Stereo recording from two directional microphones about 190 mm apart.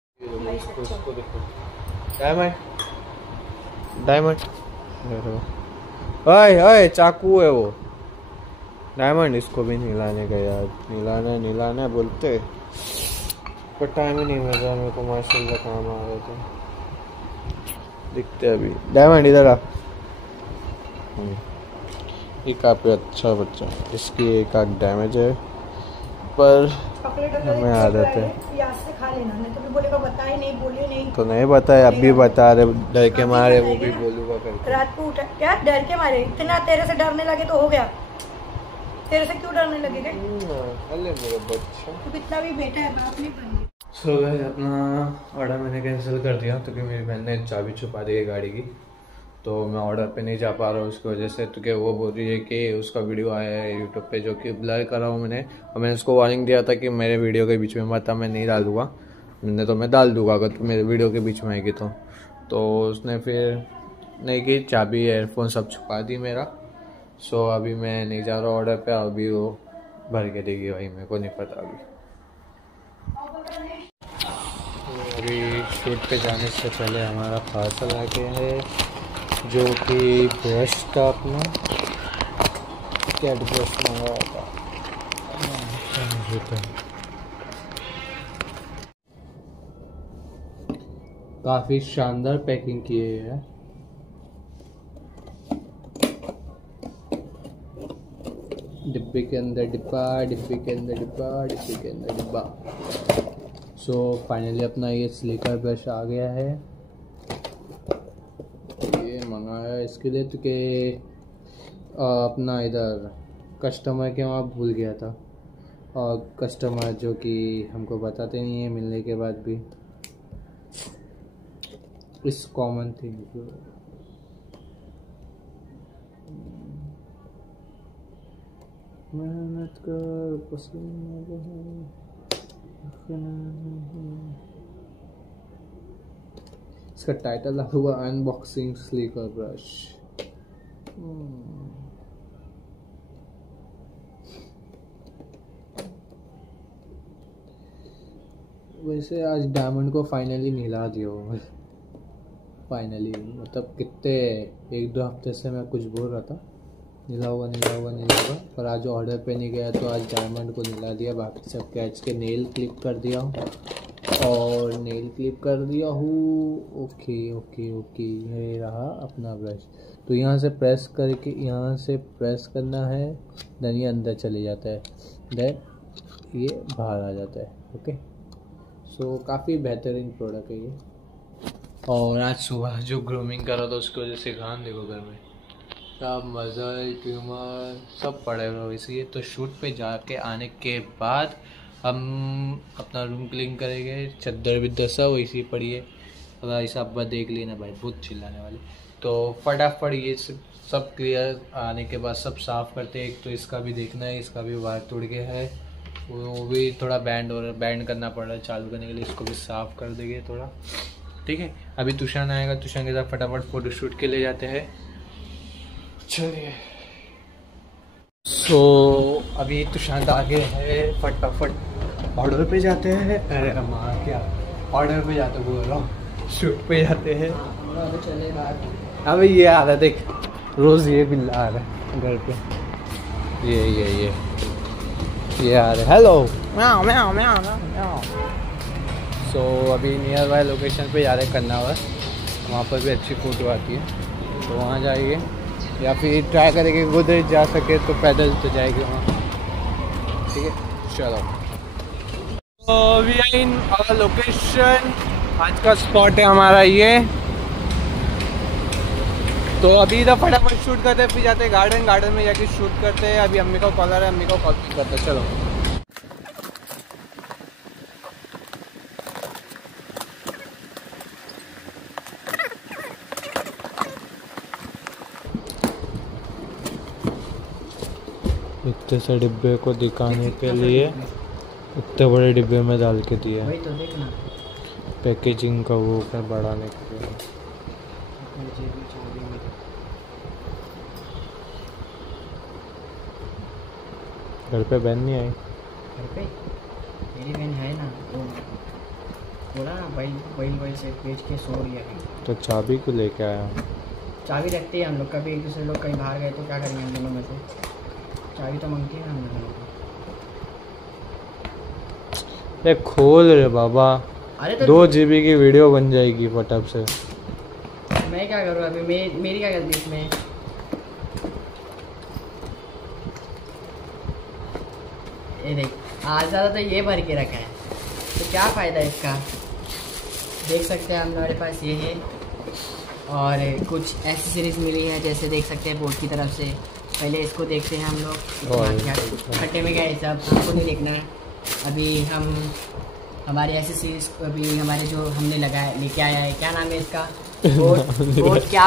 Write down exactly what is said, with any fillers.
इसको देखो diamond diamond ओए ओए चाकू है वो डायमंड इसको भी नीलाने का यार नीलाना नीलाना बोलते पर टाइम ही नहीं मिला मेरे को माशाल्लाह काम आ रहे थे दिखते अभी डायमंड इधर आ ये काफी अच्छा बच्चा इसकी एक आग डैमेज है पर हमें आदत है से खा लेना नहीं तो बोलेगा बताए नहीं बोले नहीं तो नहीं बताए अब भी बता रहे डर के मारे वो भी बोलूंगा करके रात को उठा क्या डर के मारे इतना तेरे से डरने लगे तो हो गया तेरे से क्यों डरने लगेगा अरे मेरा बच्चा तू कितना भी बेटा है बाप नहीं बन सो गाइस अपना ऑर्डर मैंने कैंसिल कर दिया क्योंकि मेरी बहन ने चाबी छुपा दी है गाड़ी की तो मैं ऑर्डर पे नहीं जा पा रहा हूँ उसकी वजह से तो क्या वो बोल रही है कि उसका वीडियो आया है यूट्यूब पे जो कि ब्लर कर रहा हूँ मैंने और मैंने उसको वार्निंग दिया था कि मेरे वीडियो के बीच में मत मैं नहीं डाल दूँगा मैंने तो मैं डाल दूँगा अगर तो मेरे वीडियो के बीच में आएगी तो तो उसने फिर नहीं की चाबी एयरफोन सब छुपा दी मेरा सो अभी मैं नहीं जा रहा ऑर्डर पे अभी वो भर के देगी भाई मेरे को नहीं पता अभी अभी शूट पे जाने से पहले हमारा पार्सल आ गया है जो कि ब्रश था अपना क्या ब्रश मंगाया था काफ़ी शानदार पैकिंग की है यार डिब्बे के अंदर डिब्बा डिब्बे के अंदर डिब्बा डिब्बे के अंदर डिब्बा सो फाइनली अपना ये स्लीकर ब्रश आ गया है मंगाया इसके लिए तो कि अपना इधर कस्टमर के वहाँ भूल गया था और कस्टमर जो कि हमको बताते नहीं है मिलने के बाद भी इस कॉमन थिंग मेहनत कर पसंद इसका टाइटल हुआ अनबॉक्सिंग स्लीकर ब्रश वैसे आज डायमंड को फाइनली मिला दिया फाइनली मतलब कितने एक दो हफ्ते से मैं कुछ बोल रहा था नीला हुआ नीला हुआ नीला हुआ पर आज ऑर्डर पे नहीं गया तो आज डायमंड को नीला दिया बाकी सब कैच के नेल क्लिप कर दिया हूँ और नेल क्लिप कर दिया हूँ ओके ओके ओके ये रहा अपना ब्रश तो यहाँ से प्रेस करके यहाँ से प्रेस करना है देन ये अंदर चले जाता है देन ये बाहर आ जाता है ओके सो काफ़ी बेहतरीन प्रोडक्ट है ये और आज सुबह जो ग्रूमिंग करा था उसकी वजह से घाम देखो घर में सब मज़ल ट्यूमर सब पड़े हुए, इसलिए तो शूट पे जाके आने के बाद हम अपना रूम क्लीन करेंगे। चद्दर विद्दर सब वैसी पड़ी है, अगर ऐसा अब्बा देख लेना भाई बहुत चिल्लाने वाले। तो फटाफट ये सब क्लियर आने के बाद सब साफ़ करते हैं। एक तो इसका भी देखना है, इसका भी वायर टूट गया है, वो भी थोड़ा बैंड और बैंड करना पड़ रहा है चालू करने के लिए, इसको भी साफ़ कर देंगे थोड़ा, ठीक है। अभी तुषान आएगा, तुषान के साथ फटाफट फ़ोटोशूट के लिए जाते हैं, चलिए। सो so, अभी तुषान आगे है, फटाफट ऑर्डर पे जाते हैं। अरे माँ क्या ऑर्डर पे जाते बोल रहा हूँ, शूट पे जाते हैं। अभी ये आ रहा है देख, रोज़ ये बिल्ला आ रहा है घर पे, ये ये ये ये आ रहा है, हेलो म्याओ म्याओ म्याओ म्याओ। सो अभी नियर बाय लोकेशन पे जा रहे हैं कन्नावर, वहाँ पर भी अच्छी फ़ोटो आती है, तो वहाँ जाइए, या फिर ट्राई करेंगे गोदरेज जा सके तो पैदल तो जाएंगे वहाँ, ठीक है। चलो तो we are in our location, आज का स्पॉट है हमारा ये। तो अभी इधर फटाफट शूट करते हैं, फिर जाते हैं गार्डन, गार्डन में जाके शूट करते हैं। अभी अम्मी का कॉल आ रहा है, अम्मी का कॉल पिक करते हैं, चलो। इतने से डिब्बे को दिखाने के लिए इतने बड़े डिब्बे में डाल के दिया है, तो देखना पैकेजिंग का वो कर बढ़ाने के लिए। घर पे बहन नहीं आई, घर पे मेरी बहन है ना, वो बोला ना बैल बैल बैल से बेच के सो रही है। तो चाबी को लेके आया, चाबी रखते हैं हम लोग, कभी एक दूसरे लोग कहीं बाहर गए तो क्या करेंगे हम दोनों में से, चाबी तो मांगती है ना हम दोनों को। ये खोल रे बाबा, अरे तो दो जीबी की वीडियो बन जाएगी फटाफट से। मैं क्या करूँ अभी, मे, मेरी क्या गलती इसमें। ये देख आज ज़्यादा तो ये भर के रखा है, तो क्या फ़ायदा इसका। देख सकते हैं हमारे पास ये है, और कुछ एसेसरीज मिली है, जैसे देख सकते हैं बोर्ड की तरफ से। पहले इसको देखते हैं हम लोग, खट्टे में क्या है सब हमको नहीं देखना है। अभी हम हमारे एसेसरीज, अभी हमारे जो हमने लगाया लेके आया है, क्या नाम है इसका, बोर्ड बोर्ड क्या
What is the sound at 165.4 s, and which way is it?
Speech, 15° left (ahead or behind).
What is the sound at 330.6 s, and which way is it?
Speech, 15° right (ahead or behind).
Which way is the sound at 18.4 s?
15° left (ahead or behind).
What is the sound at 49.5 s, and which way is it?
Speech, 10° left (ahead or behind).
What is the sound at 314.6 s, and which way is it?
Speech, 5° left (ahead or behind).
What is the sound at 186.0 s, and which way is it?
Speech, 15° right (ahead or behind).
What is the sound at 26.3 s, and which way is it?
Speech, 25° left (ahead or behind).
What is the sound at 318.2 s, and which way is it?
Speech, 10° right (ahead or behind).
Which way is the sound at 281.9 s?
35° left (ahead or behind).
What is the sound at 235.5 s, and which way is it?
Speech, 20° left (ahead or behind).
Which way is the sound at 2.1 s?
10° right (ahead or behind).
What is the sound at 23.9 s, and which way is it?
Speech, 20° left (ahead or behind).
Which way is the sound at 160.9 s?
10° left (ahead or behind).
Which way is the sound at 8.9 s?
10° left (ahead or behind).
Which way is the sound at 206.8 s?
10° left (ahead or behind).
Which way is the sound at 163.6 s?
5° right (ahead or behind).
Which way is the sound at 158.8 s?
10° left (ahead or behind).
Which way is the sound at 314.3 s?
10° right (ahead or behind).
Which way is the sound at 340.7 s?
35° right (ahead or behind).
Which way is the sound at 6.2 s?
15° left (ahead or behind).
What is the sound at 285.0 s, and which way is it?
Speech, 30° left (ahead or behind).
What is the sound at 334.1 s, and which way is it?
Speech, 20° right (ahead or behind).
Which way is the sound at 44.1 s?
10° left (ahead or behind).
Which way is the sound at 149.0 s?
5° left (ahead or behind).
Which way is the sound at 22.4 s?
30° left (ahead or behind).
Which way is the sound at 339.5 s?
10° right (ahead or behind).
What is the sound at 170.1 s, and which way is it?
Speech, 15° left (ahead or behind).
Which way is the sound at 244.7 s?
20° right (ahead or behind).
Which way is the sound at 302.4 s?
15° left (ahead or behind).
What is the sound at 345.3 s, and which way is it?
Speech, 20° right (ahead or behind).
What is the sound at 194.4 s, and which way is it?
Speech, 55° left (ahead or behind).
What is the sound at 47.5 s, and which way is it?
Speech, 10° left (ahead or behind).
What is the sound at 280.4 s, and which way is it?
Speech, 40° left (ahead or behind).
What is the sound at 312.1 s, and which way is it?
Speech, 10° left (ahead or behind).